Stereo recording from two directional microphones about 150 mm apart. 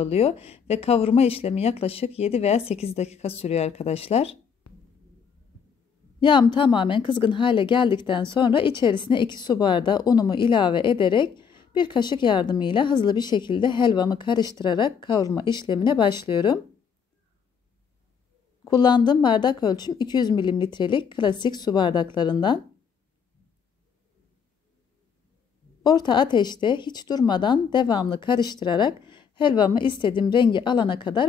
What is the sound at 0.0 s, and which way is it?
Speech, 45° left (ahead or behind).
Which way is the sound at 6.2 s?
30° left (ahead or behind).